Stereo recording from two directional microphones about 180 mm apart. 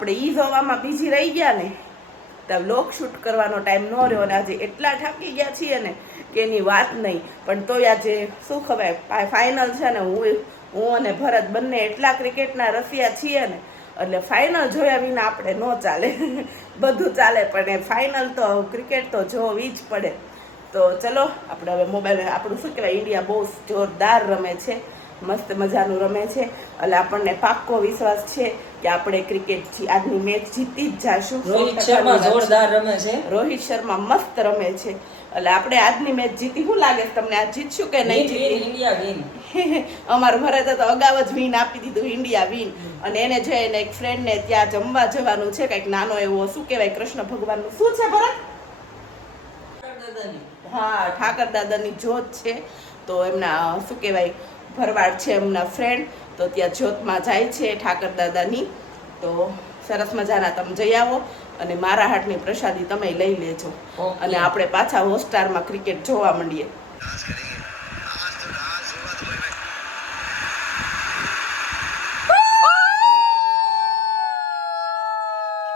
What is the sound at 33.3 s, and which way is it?
A woman's voice, 5° right (ahead or behind).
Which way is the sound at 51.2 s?
5° right (ahead or behind).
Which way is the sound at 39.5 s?
5° right (ahead or behind).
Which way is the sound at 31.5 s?
30° right (ahead or behind).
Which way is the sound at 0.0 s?
5° right (ahead or behind).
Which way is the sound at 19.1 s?
15° right (ahead or behind).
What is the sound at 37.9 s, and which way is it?
A woman's voice, 5° right (ahead or behind).